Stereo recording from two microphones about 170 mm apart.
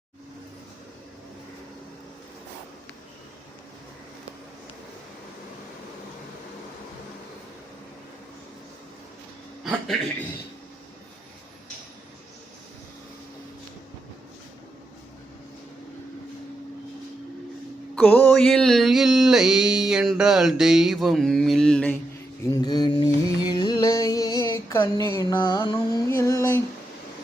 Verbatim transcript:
கோயில் இல்லை என்றால் தெய்வம் இல்லை, இங்கு நீ இல்லையே கண்ணே நானும் இல்லை.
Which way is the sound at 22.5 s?
25° left (ahead or behind).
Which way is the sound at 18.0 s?
10° left (ahead or behind).